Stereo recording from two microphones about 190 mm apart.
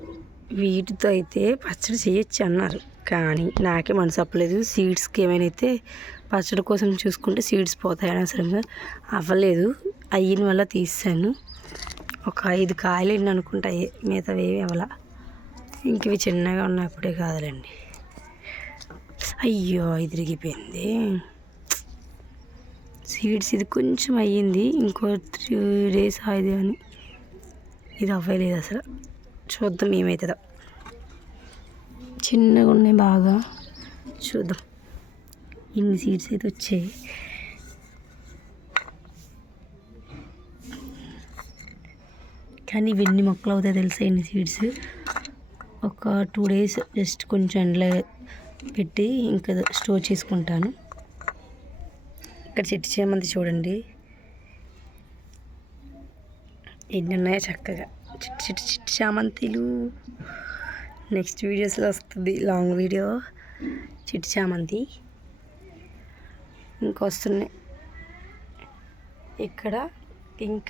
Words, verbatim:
వీటితో అయితే పచ్చడి చేయొచ్చు అన్నారు, కానీ నాకే మనసు అప్పలేదు. సీడ్స్కి ఏమైనా అయితే పచ్చడి కోసం చూసుకుంటే సీడ్స్ పోతాయి అనవసరంగా అవ్వలేదు. అయిన వల్ల తీసాను. ఒక ఐదు కాయలు ఎండి అనుకుంటాయి, మిగతావి ఏమి అవ్వాల. ఇంక ఇవి చిన్నగా ఉన్నప్పుడే కాదులేండి. అయ్యో ఇది ఇరిగిపోయింది సీడ్స్. ఇది కొంచెం అయ్యింది, ఇంకో త్రీ డేస్ అయ్యింది అని ఇది అవ్వలేదు అసలు. చూద్దాం ఏమవుతుందో. చిన్నగా ఉన్నాయి బాగా, చూద్దాం. ఇన్ని సీడ్స్ అయితే వచ్చాయి. కానీ ఇవి ఎన్ని మొక్కలు అవుతాయి తెలుసా ఇన్ని సీడ్స్? ఒక టూ డేస్ జస్ట్ కొంచెం ఎండలో పెట్టి ఇంకా స్టోర్ చేసుకుంటాను. ఇక్కడ చెట్టు చేమంతి చూడండి ఎన్ని ఉన్నాయో చక్కగా. చిట్టి చిట్టి చిట్టి చామంతిలు. నెక్స్ట్ వీడియోస్లో వస్తుంది లాంగ్ వీడియో చిట్టి చామంతి. ఇంకా వస్తున్నాయి. ఇక్కడ పింక్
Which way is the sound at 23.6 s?
10° left (ahead or behind).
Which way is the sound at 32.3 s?
50° left (ahead or behind).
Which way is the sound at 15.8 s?
15° left (ahead or behind).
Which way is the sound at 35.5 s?
5° right (ahead or behind).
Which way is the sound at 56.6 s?
5° left (ahead or behind).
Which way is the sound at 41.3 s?
30° left (ahead or behind).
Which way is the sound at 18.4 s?
5° left (ahead or behind).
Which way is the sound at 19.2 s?
10° left (ahead or behind).